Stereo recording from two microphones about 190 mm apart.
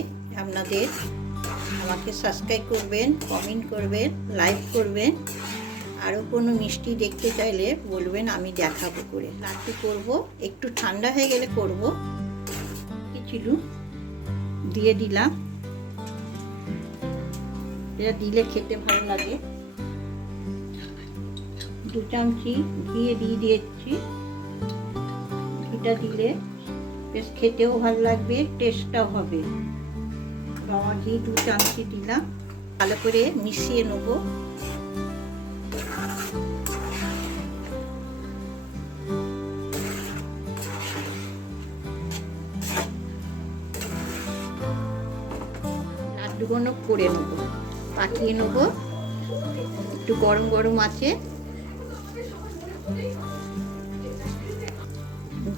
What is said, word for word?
আপনাদের আমাকে সাবস্ক্রাইব করবেন, কমেন্ট করবেন, লাইক করবেন। আরও কোনো মিষ্টি দেখতে চাইলে বলবেন, আমি দেখাবো করে। লাড্ডু করব, একটু ঠান্ডা হয়ে গেলে করব। কিছু দিয়ে দিলাম, এটা দিলে খেতে ভালো লাগে। দু চামচি ঘি দিয়ে দিয়েছি। ঘিটা দিলে বেশ খেতেও ভালো লাগবে, টেস্টটাও হবে। রাওয়া ঘি দু চামচি দিলাম, ভালো করে মিশিয়ে নেব। লাড্ডুগুলো করে নেব, পাকিয়ে নেব। একটু গরম গরম আছে,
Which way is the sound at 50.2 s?
50° right (ahead or behind).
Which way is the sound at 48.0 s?
50° right (ahead or behind).